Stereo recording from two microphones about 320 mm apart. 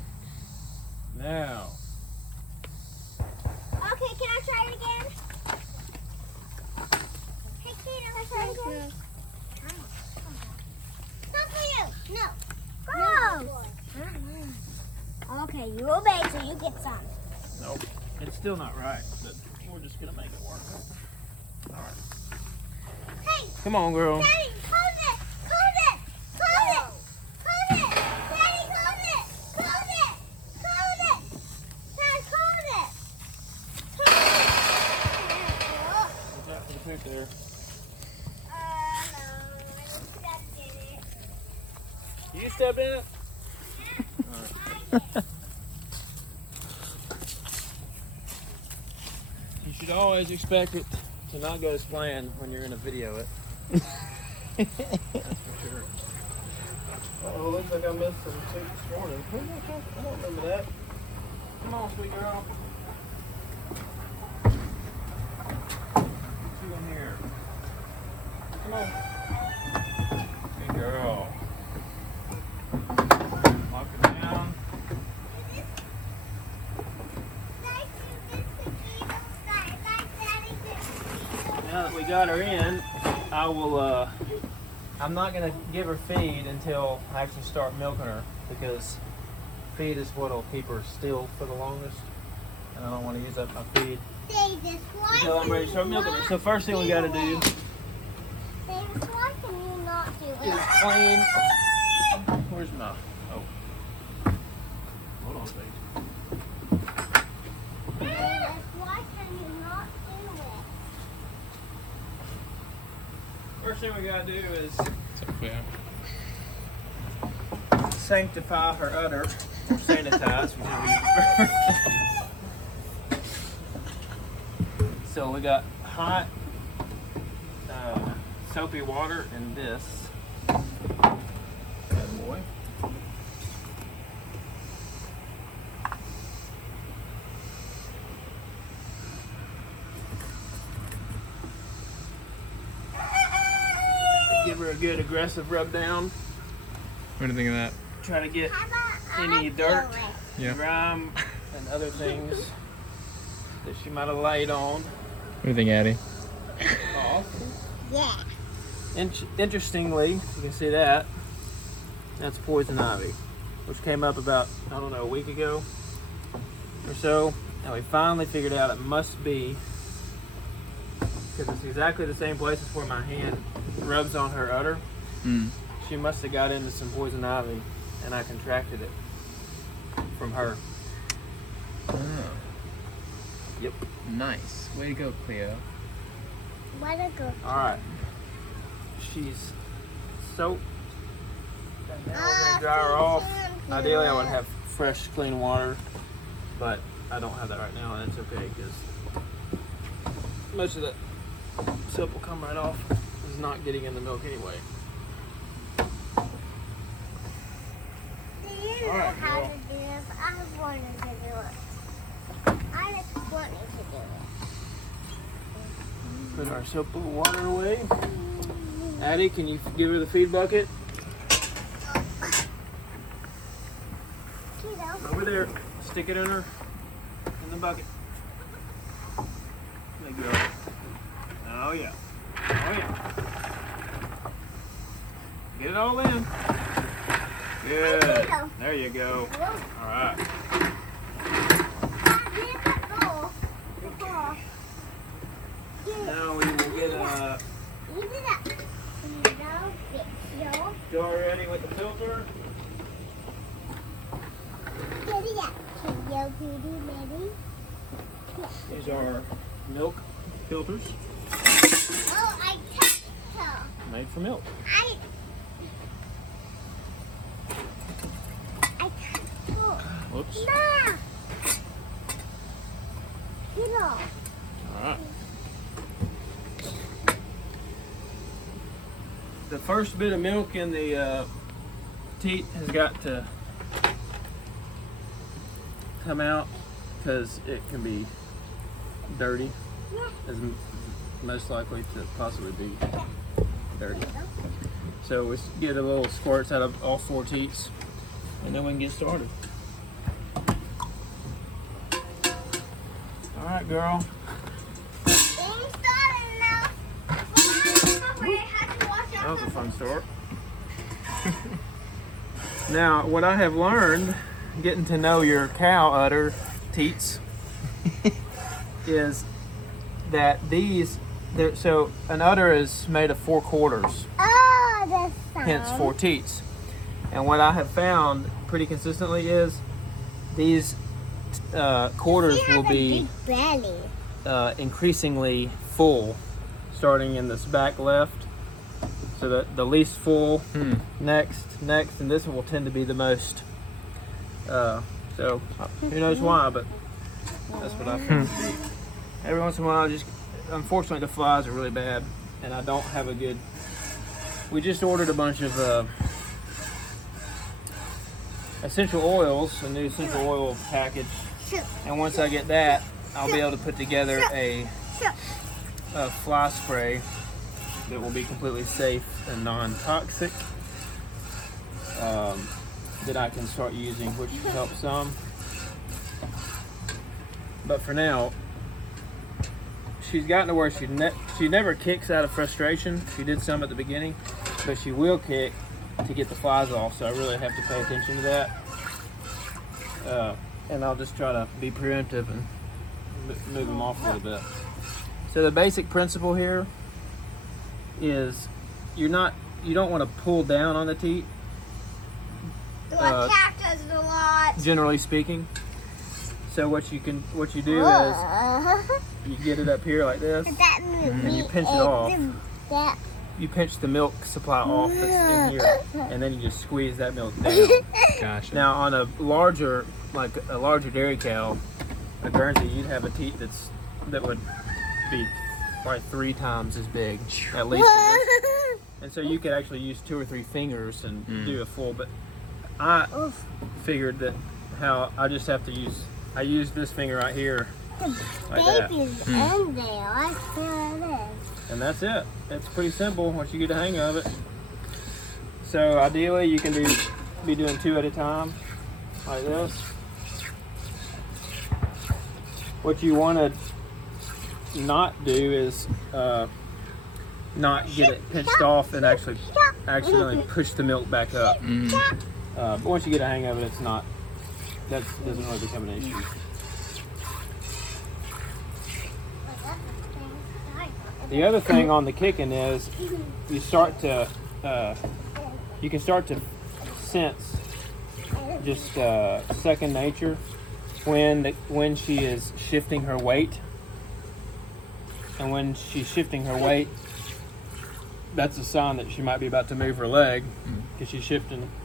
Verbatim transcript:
Now. Okay, can I try it again? Hey, can I try it again? Not for you. No. Go. No. Okay, you obey, so you get some. Nope, it's still not right, but we're just gonna make it work. All right. Hey. Come on, girl. Daddy, hold it. Hold it. Hold it. Hold it. Daddy, hold it. Hold it. Hold it. Dad, hold it. Hold it. What's that for the poop there? Uh, no. I stepped in it. You stepped in it? All right. You should always expect it to not go as planned when you're in a video it. That's for sure. Oh, looks like I missed some soup this morning. I don't remember that. Come on, sweet girl. What you in here? Come on. Good girl. Lock it down. Now that we got her in, I will, uh, I'm not going to give her feed until I actually start milking her, because feed is what will keep her still for the longest, and I don't want to use up my feed until I'm ready to start milking her. So first thing we got to do is clean. Where's my, oh, hold on, baby. First thing we gotta do is sanctify her udder, or sanitize, whichever you prefer. So we got hot, uh, soapy water and this. Good boy. Give her a good aggressive rub down. What do you think of that? Try to get any dirt, yeah. grime, and other things that she might have laid on. What do you think, Addie? Awesome. Yeah. In interestingly, you can see that. That's poison ivy, which came up about, I don't know, a week ago or so. And we finally figured out it must be, because it's exactly the same place as where my hand rubs on her udder. Mm. She must have got into some poison ivy, and I contracted it from her. Oh. Yep. Nice. Way to go, Cleo. Way to go. All right. She's soaked. And now we're gonna dry her off. Ideally, I would have fresh, clean water, but I don't have that right now, and it's okay because most of that soap will come right off. It's not getting in the milk anyway. Do you know right, how girl. to do this? I wanted to do it. I just wanted to do it. Put our soap and water away. Addie, can you give her the feed bucket? Over there. Stick it in her in the bucket. There you go. Oh yeah. Oh yeah. Get it all in. Good. There you go. All right. Now we will get a jar ready with the filter. These are milk filters. Oh, I touched her. Made for milk. I Oops. Ma! Get off. All right. The first bit of milk in the uh, teat has got to come out because it can be dirty, as most likely to possibly be dirty. So we get a little squirts out of all four teats, and then we can get started. All right, girl. That was a fun start. Now, what I have learned, getting to know your cow udder teats, is that these, so an udder is made of four quarters, oh, that's fun. Hence four teats. And what I have found pretty consistently is these uh, quarters will be uh, increasingly full, starting in this back left. So the, the least full, hmm. next, next, and this one will tend to be the most. Uh, so who knows why, but that's what I found. Hmm. Every once in a while, just unfortunately the flies are really bad, and I don't have a good. We just ordered a bunch of uh, essential oils, a new essential oil package, and once I get that, I'll be able to put together a, a fly spray that will be completely safe and non-toxic, um, that I can start using, which will help some. But for now, she's gotten to where she ne she never kicks out of frustration. She did some at the beginning, but she will kick to get the flies off, so I really have to pay attention to that. Uh, and I'll just try to be preemptive and move them off a little bit. So the basic principle here is you're not you don't want to pull down on the teat. Uh, Cat does it a lot. Generally speaking. So what you can what you do is you get it up here like this, and you pinch it off. You pinch the milk supply off that's in here, and then you just squeeze that milk down. Gotcha. Now on a larger like a larger dairy cow, a Guernsey, you'd have a teat that's that would be probably three times as big, at least. And so you could actually use two or three fingers and mm. do a full, but I Oof. figured that how I just have to use, I use this finger right here, like that. Mm. In there. I feel it is. And that's it. It's pretty simple once you get the hang of it. So ideally you can do, be doing two at a time, like this. What you want to not do is uh, not get it pinched off and actually accidentally push the milk back up. Mm. Uh, but once you get a hang of it, it's not, that doesn't really become an issue. The other thing on the kicking is you start to, uh, you can start to sense just uh, second nature when the, when she is shifting her weight. And when she's shifting her weight, that's a sign that she might be about to move her leg, because she's shifting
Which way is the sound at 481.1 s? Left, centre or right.
Centre.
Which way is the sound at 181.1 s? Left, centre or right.
Centre.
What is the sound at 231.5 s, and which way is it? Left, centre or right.
Vehicle, centre.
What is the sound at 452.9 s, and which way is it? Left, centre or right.
Cutlery, centre.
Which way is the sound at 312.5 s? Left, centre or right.
Centre.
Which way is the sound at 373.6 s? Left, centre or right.
Centre.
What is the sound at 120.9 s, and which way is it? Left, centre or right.
Chicken, centre.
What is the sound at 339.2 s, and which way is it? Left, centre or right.
Speech, centre.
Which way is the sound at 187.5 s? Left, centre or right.
Centre.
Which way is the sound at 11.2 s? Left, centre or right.
Right.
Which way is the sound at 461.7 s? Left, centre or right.
Centre.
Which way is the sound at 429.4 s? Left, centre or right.
Centre.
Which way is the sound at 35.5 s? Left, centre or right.
Right.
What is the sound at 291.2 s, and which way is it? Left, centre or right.
Speech, centre.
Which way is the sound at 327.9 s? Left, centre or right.
Centre.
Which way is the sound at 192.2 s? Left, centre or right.
Centre.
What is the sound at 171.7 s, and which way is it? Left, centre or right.
Speech, centre.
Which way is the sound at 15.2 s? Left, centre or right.
Centre.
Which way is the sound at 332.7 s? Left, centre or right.
Centre.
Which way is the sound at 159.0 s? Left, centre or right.
Centre.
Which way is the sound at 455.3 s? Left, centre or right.
Centre.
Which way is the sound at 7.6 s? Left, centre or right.
Right.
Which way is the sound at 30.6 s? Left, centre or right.
Centre.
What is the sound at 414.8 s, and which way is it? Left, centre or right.
Speech, centre.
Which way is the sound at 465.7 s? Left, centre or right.
Centre.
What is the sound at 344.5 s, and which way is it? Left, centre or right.
Speech, centre.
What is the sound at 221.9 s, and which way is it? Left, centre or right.
Music, centre.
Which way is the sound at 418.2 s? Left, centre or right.
Centre.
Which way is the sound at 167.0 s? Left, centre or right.
Centre.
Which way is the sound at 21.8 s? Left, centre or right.
Centre.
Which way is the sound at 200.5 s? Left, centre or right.
Centre.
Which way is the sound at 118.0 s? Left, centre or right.
Centre.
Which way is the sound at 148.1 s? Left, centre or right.
Centre.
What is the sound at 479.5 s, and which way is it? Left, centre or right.
Speech, centre.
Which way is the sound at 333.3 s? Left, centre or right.
Left.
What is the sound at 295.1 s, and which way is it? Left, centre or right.
Speech, centre.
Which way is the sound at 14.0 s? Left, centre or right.
Centre.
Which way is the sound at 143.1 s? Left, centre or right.
Centre.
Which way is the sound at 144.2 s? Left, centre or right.
Centre.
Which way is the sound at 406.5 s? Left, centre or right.
Centre.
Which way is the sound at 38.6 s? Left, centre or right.
Centre.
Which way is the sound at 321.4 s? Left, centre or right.
Centre.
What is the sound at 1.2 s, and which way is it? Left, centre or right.
Speech, centre.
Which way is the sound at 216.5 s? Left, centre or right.
Centre.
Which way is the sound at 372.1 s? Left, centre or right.
Centre.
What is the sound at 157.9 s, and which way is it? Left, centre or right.
Speech, left.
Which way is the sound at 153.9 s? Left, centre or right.
Centre.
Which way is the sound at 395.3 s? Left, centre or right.
Centre.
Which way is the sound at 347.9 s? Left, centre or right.
Centre.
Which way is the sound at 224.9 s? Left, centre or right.
Centre.